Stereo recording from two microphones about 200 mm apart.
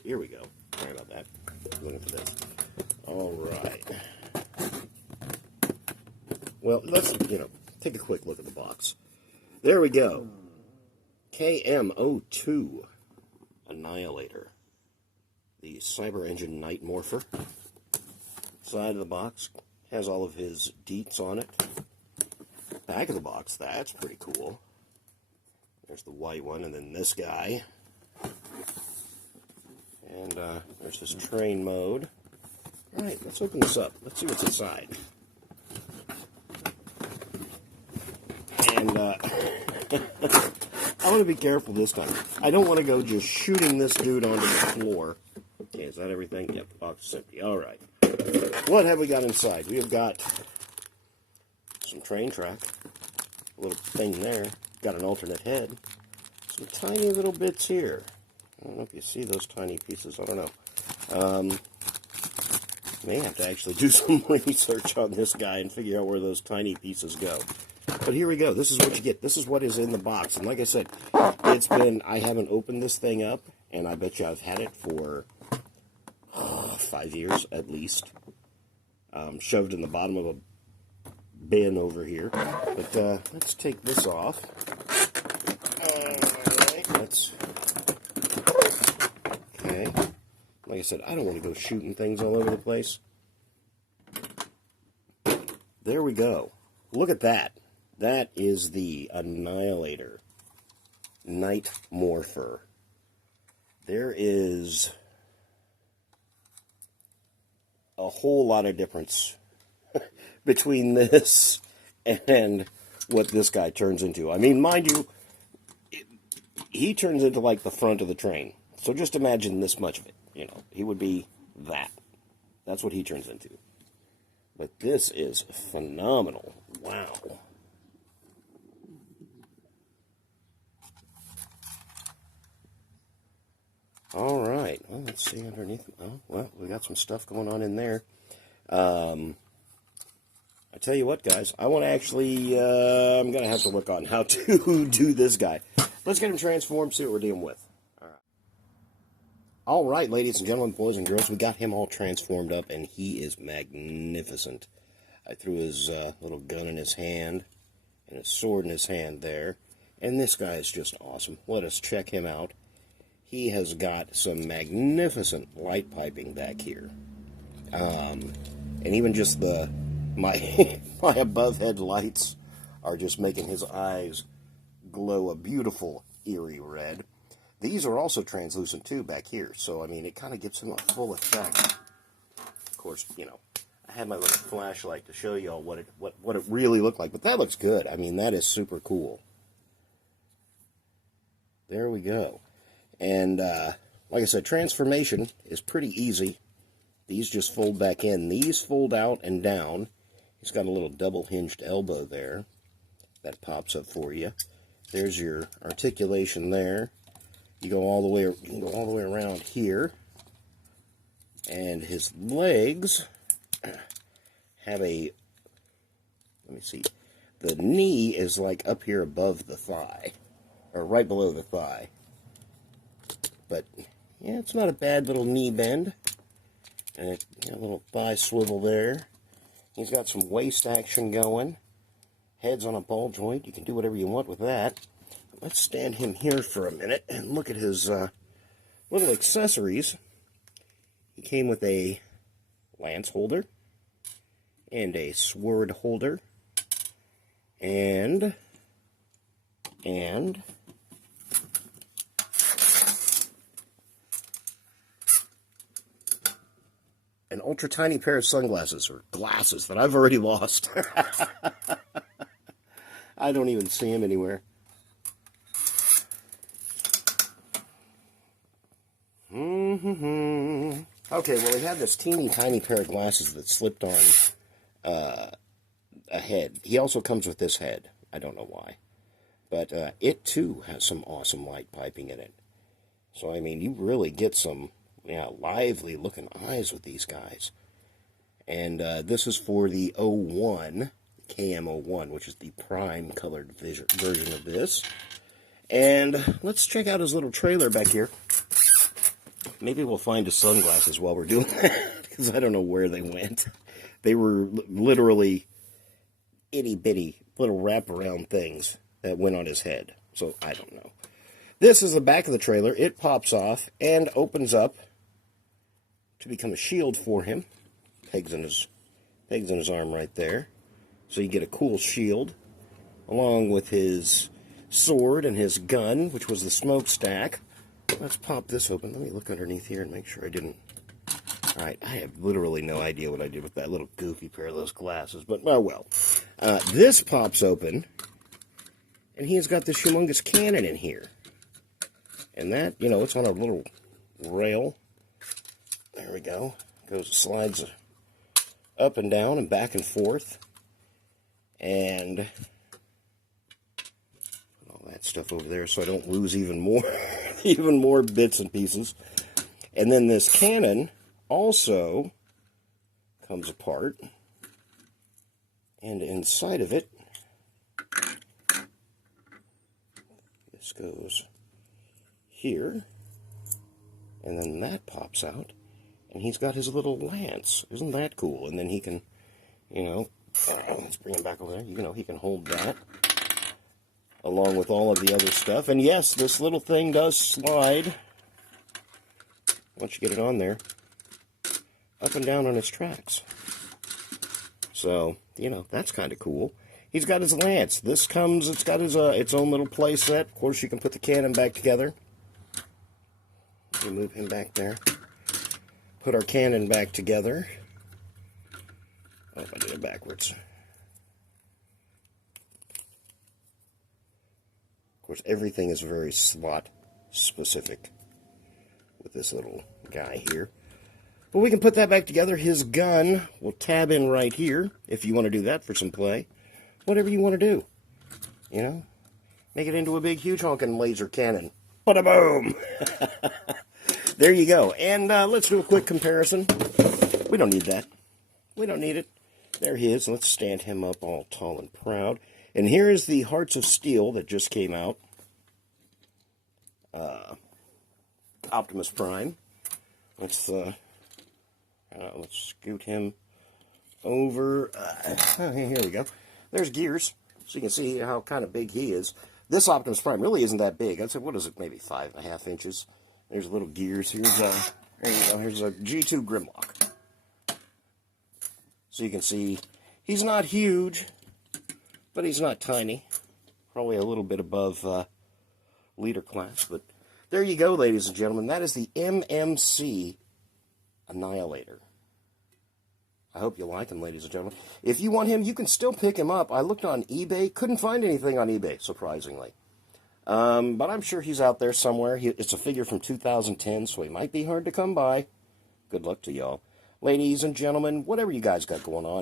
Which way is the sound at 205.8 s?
30° left (ahead or behind).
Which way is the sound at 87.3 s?
20° left (ahead or behind).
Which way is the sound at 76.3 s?
40° left (ahead or behind).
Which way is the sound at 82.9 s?
40° left (ahead or behind).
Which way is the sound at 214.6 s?
30° left (ahead or behind).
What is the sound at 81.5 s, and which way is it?
Speech, 40° left (ahead or behind).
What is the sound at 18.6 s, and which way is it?
Speech, 35° left (ahead or behind).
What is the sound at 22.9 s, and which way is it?
Speech, 40° left (ahead or behind).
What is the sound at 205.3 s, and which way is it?
Speech, 50° left (ahead or behind).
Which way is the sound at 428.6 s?
40° left (ahead or behind).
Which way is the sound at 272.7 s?
25° left (ahead or behind).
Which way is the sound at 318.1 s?
40° left (ahead or behind).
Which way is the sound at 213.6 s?
30° left (ahead or behind).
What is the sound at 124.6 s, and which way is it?
Speech, 40° left (ahead or behind).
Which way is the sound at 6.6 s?
45° left (ahead or behind).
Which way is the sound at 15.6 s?
40° left (ahead or behind).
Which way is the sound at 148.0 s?
25° left (ahead or behind).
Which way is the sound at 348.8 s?
40° left (ahead or behind).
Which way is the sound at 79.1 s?
40° left (ahead or behind).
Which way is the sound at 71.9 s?
35° left (ahead or behind).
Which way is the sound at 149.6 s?
20° left (ahead or behind).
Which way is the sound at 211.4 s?
30° left (ahead or behind).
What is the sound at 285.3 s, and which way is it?
Speech, 25° left (ahead or behind).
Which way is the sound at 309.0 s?
40° left (ahead or behind).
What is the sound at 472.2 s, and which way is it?
Speech, 30° left (ahead or behind).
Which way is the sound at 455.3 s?
60° left (ahead or behind).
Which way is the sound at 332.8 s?
40° left (ahead or behind).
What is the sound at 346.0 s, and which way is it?
Speech, 40° left (ahead or behind).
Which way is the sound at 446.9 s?
35° left (ahead or behind).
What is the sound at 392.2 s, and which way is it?
Speech, 45° left (ahead or behind).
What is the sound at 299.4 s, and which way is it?
Speech, 30° left (ahead or behind).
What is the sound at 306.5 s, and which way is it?
Speech, 45° left (ahead or behind).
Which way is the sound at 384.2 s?
35° left (ahead or behind).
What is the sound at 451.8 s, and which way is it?
Speech, 35° left (ahead or behind).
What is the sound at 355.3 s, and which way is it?
Speech, 40° left (ahead or behind).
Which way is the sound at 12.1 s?
70° left (ahead or behind).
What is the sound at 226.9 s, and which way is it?
Speech, 40° left (ahead or behind).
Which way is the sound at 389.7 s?
40° left (ahead or behind).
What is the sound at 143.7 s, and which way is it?
Speech, 30° left (ahead or behind).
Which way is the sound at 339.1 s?
45° left (ahead or behind).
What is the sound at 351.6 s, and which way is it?
Speech, 35° left (ahead or behind).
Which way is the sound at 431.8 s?
40° left (ahead or behind).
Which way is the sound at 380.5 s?
50° left (ahead or behind).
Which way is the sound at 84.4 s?
25° left (ahead or behind).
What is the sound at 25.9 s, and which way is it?
Speech, 40° left (ahead or behind).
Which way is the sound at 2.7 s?
45° left (ahead or behind).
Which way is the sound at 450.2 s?
35° left (ahead or behind).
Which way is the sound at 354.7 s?
40° left (ahead or behind).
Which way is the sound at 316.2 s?
40° left (ahead or behind).